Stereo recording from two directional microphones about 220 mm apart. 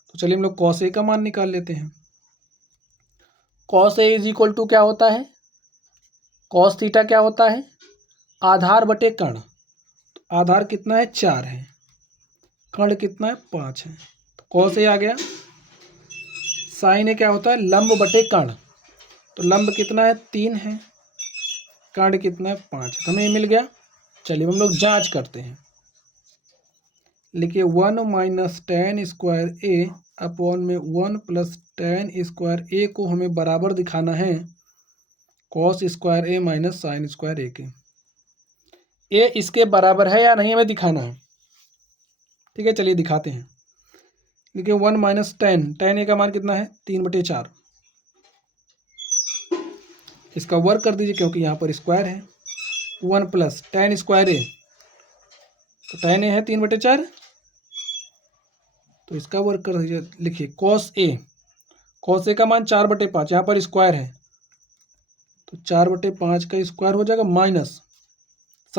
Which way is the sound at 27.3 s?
35° right (ahead or behind).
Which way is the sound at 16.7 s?
40° right (ahead or behind).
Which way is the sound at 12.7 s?
35° right (ahead or behind).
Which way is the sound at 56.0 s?
30° right (ahead or behind).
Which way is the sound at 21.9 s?
30° right (ahead or behind).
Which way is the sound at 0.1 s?
30° right (ahead or behind).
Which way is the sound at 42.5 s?
30° right (ahead or behind).